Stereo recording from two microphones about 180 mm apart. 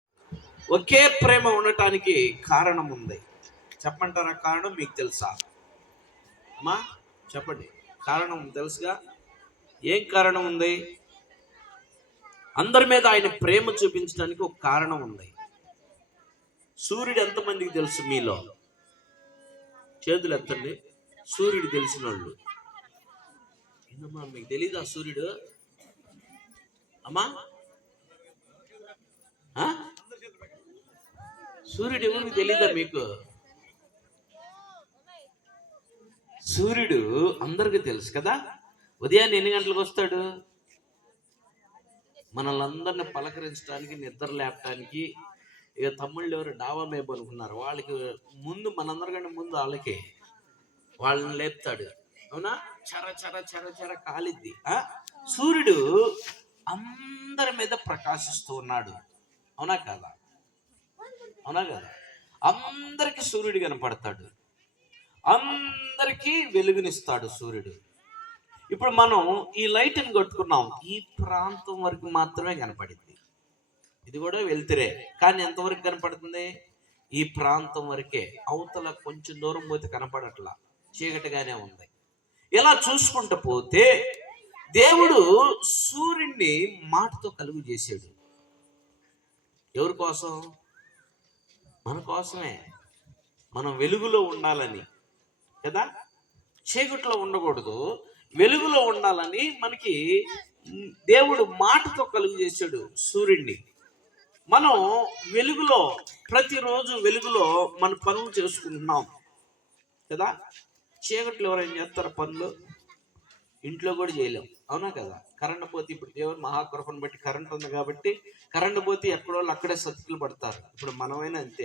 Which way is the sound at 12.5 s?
5° left (ahead or behind).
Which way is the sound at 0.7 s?
30° left (ahead or behind).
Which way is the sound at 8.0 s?
5° left (ahead or behind).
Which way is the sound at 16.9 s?
15° left (ahead or behind).